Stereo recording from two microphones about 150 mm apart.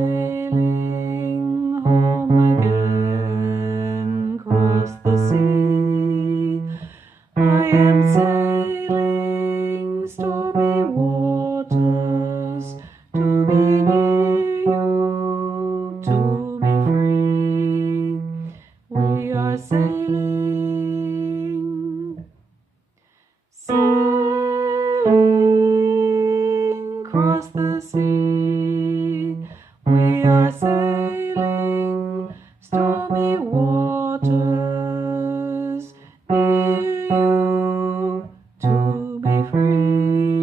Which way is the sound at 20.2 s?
15° right (ahead or behind).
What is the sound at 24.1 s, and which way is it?
Music, 20° right (ahead or behind).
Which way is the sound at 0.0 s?
20° right (ahead or behind).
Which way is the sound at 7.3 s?
20° right (ahead or behind).